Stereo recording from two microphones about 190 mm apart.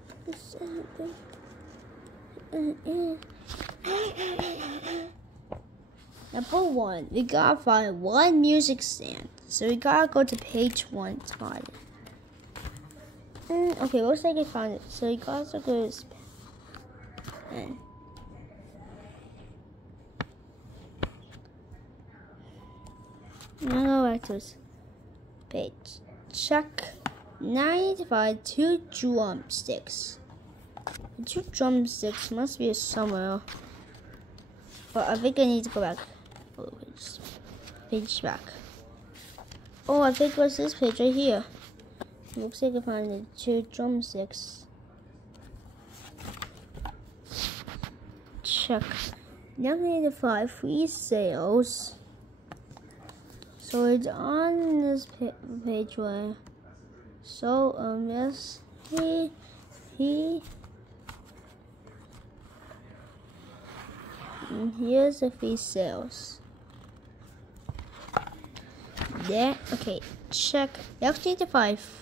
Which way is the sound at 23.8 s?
5° left (ahead or behind).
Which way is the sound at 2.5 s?
15° right (ahead or behind).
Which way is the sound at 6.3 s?
25° right (ahead or behind).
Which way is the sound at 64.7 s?
5° right (ahead or behind).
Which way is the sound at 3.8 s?
35° right (ahead or behind).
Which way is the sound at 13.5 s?
10° right (ahead or behind).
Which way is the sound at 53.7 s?
20° right (ahead or behind).